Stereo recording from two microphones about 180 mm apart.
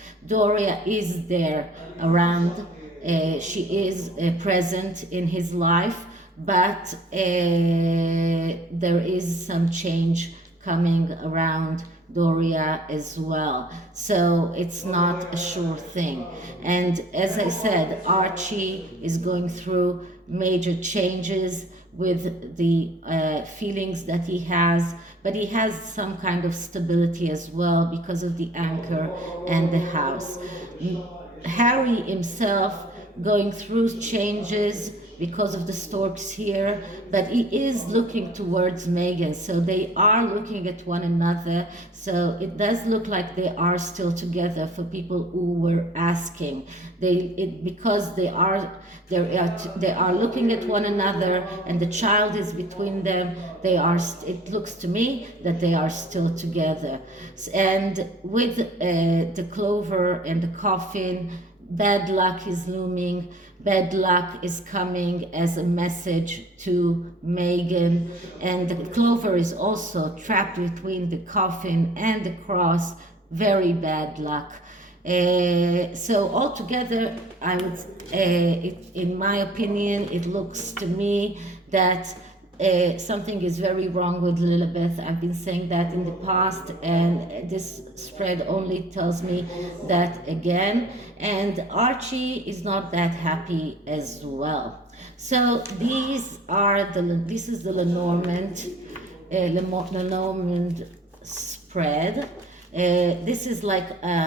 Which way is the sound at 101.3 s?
40° right (ahead or behind).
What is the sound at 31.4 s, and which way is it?
A woman's voice, 45° right (ahead or behind).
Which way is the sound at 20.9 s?
45° right (ahead or behind).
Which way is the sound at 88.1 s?
40° right (ahead or behind).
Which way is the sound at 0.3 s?
40° right (ahead or behind).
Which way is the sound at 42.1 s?
45° right (ahead or behind).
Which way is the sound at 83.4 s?
40° right (ahead or behind).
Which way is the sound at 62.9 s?
45° right (ahead or behind).